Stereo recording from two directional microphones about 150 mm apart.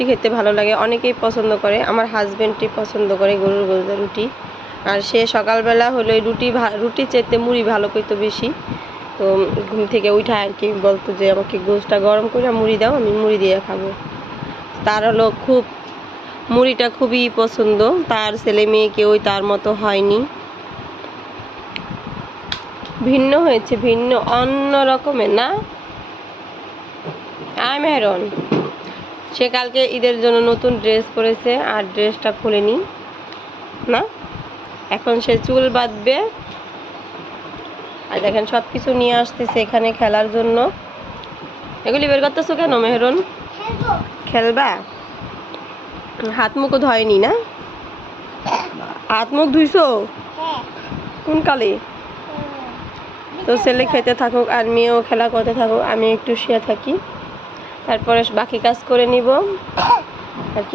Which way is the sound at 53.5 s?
10° left (ahead or behind).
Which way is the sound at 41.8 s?
Centre (ahead or behind).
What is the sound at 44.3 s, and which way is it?
Speech, 15° left (ahead or behind).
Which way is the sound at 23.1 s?
Centre (ahead or behind).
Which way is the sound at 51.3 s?
10° left (ahead or behind).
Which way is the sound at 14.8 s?
5° right (ahead or behind).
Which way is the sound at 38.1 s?
5° left (ahead or behind).